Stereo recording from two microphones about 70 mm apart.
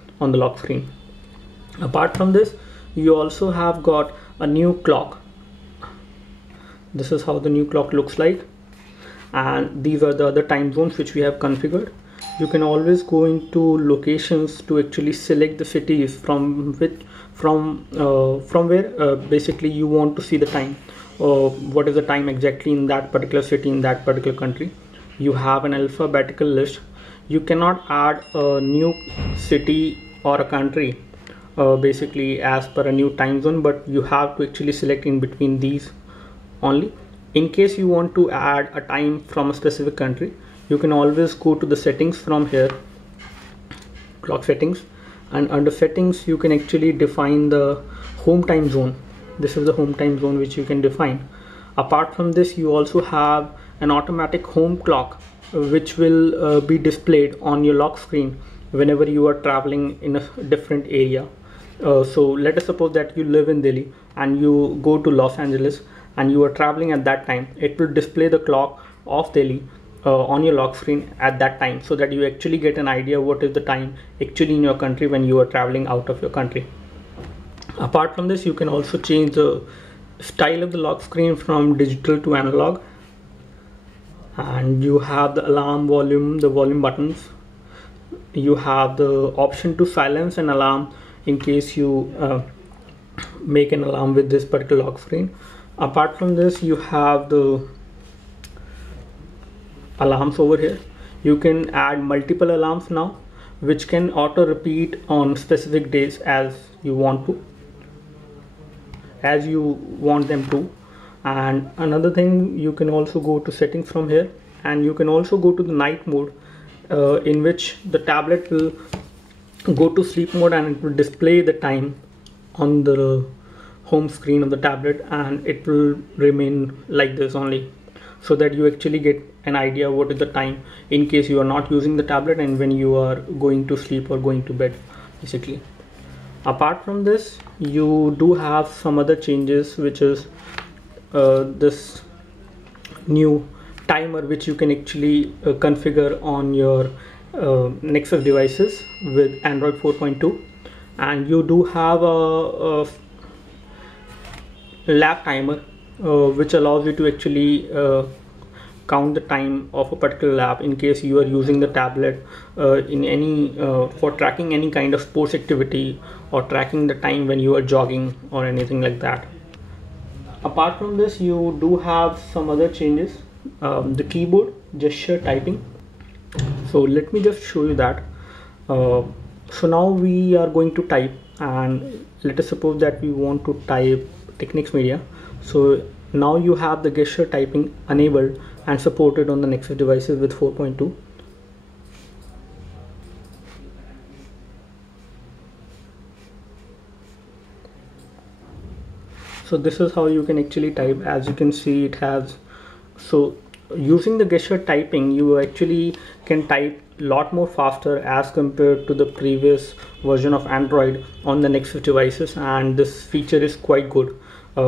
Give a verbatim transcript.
on the lock screen. Apart from this, you also have got a new clock. This is how the new clock looks like, and these are the other time zones which we have configured. You can always go into locations to actually select the cities from which from uh, from where uh, basically you want to see the time, or what is the time exactly in that particular city, in that particular country. You have an alphabetical list. You cannot add a new city or a country uh, basically as per a new time zone, but you have to actually select in between these only. In case you want to add a time from a specific country, you can always go to the settings from here, clock settings, and under settings you can actually define the home time zone. This is the home time zone which you can define. Apart from this, you also have an automatic home clock which will uh, be displayed on your lock screen whenever you are traveling in a different area. Uh, so let us suppose that you live in Delhi and you go to Los Angeles and you are traveling at that time. It will display the clock of Delhi uh, on your lock screen at that time, so that you actually get an idea what is the time actually in your country when you are traveling out of your country. Apart from this, you can also change the style of the lock screen from digital to analog, and you have the alarm volume, the volume buttons. You have the option to silence an alarm in case you uh, make an alarm with this particular lock screen. Apart from this, you have the alarms over here. You can add multiple alarms now, which can auto repeat on specific days as you want to, as you want them to. And another thing, you can also go to settings from here, and you can also go to the night mode, uh, in which the tablet will go to sleep mode and it will display the time on the home screen of the tablet, and it will remain like this only, so that you actually get an idea what is the time in case you are not using the tablet and when you are going to sleep or going to bed basically. Apart from this, you do have some other changes, which is uh, this new timer which you can actually uh, configure on your uh, Nexus devices with Android four point two, and you do have a, a lap timer uh, which allows you to actually uh, count the time of a particular lap in case you are using the tablet uh, in any uh, for tracking any kind of sports activity or tracking the time when you are jogging or anything like that. Apart from this, you do have some other changes. Um, the keyboard gesture typing. So let me just show you that. Uh, so now we are going to type, and let us suppose that we want to type Technics Media. So now you have the gesture typing enabled and supported on the Nexus devices with four point two. So this is how you can actually type. As you can see, it has, so using the gesture typing, you actually can type a lot more faster as compared to the previous version of Android on the Nexus devices, and this feature is quite good. Uh,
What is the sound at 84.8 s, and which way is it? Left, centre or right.
Speech, centre.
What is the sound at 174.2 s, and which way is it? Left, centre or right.
Speech, centre.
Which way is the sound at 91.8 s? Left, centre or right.
Left.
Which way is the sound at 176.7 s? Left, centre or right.
Centre.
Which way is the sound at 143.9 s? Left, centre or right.
Left.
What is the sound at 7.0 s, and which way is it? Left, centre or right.
Speech, centre.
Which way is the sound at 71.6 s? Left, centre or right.
Centre.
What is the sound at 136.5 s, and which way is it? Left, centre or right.
Speech, left.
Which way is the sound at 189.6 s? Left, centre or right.
Left.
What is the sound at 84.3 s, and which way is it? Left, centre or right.
Speech, left.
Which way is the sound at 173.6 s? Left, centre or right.
Centre.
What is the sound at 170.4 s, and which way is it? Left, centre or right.
Speech, centre.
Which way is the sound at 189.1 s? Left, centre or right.
Left.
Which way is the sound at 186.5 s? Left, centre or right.
Centre.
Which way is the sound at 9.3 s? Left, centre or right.
Centre.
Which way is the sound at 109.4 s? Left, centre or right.
Centre.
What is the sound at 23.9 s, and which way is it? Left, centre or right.
Speech, centre.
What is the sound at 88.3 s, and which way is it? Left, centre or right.
Speech, centre.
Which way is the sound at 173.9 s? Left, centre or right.
Centre.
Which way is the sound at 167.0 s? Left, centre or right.
Centre.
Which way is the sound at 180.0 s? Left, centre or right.
Centre.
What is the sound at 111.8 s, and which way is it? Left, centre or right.
Speech, left.